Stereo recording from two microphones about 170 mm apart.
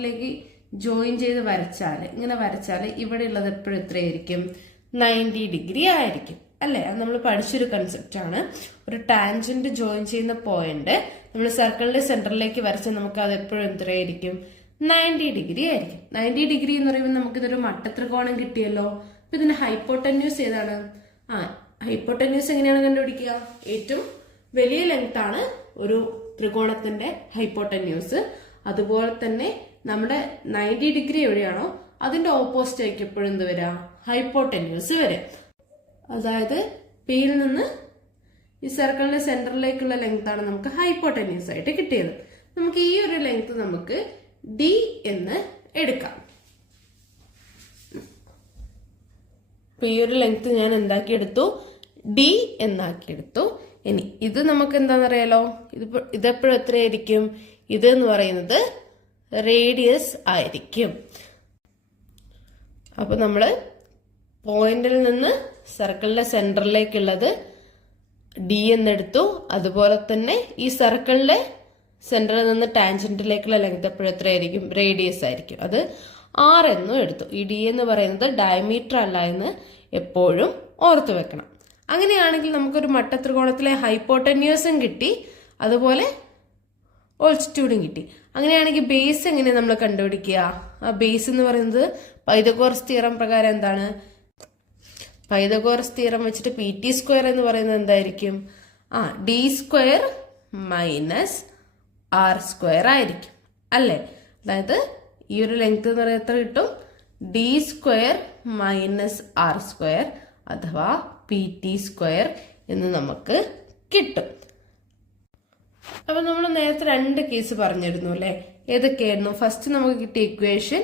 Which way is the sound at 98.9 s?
60° left (ahead or behind).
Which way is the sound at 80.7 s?
35° left (ahead or behind).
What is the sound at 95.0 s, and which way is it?
A woman's voice, 50° left (ahead or behind).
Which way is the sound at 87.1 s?
60° left (ahead or behind).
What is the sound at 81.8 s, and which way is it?
A woman's voice, 50° left (ahead or behind).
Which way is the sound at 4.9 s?
45° left (ahead or behind).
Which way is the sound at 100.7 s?
60° left (ahead or behind).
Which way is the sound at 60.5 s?
40° left (ahead or behind).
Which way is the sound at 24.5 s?
55° left (ahead or behind).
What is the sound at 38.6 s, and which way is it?
A woman's voice, 65° left (ahead or behind).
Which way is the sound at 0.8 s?
70° left (ahead or behind).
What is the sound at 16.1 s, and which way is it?
A woman's voice, 60° left (ahead or behind).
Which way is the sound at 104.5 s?
60° left (ahead or behind).